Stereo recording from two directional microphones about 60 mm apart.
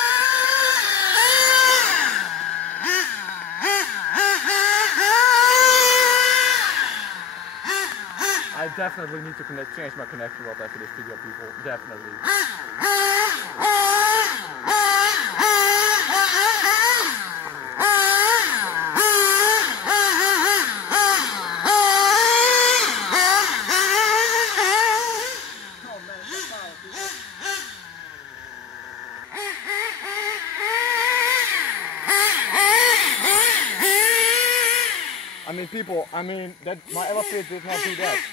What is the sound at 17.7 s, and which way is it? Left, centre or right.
Wail, right.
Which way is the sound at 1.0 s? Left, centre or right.
Right.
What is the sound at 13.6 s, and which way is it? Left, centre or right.
Baby cry, right.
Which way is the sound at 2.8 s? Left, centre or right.
Left.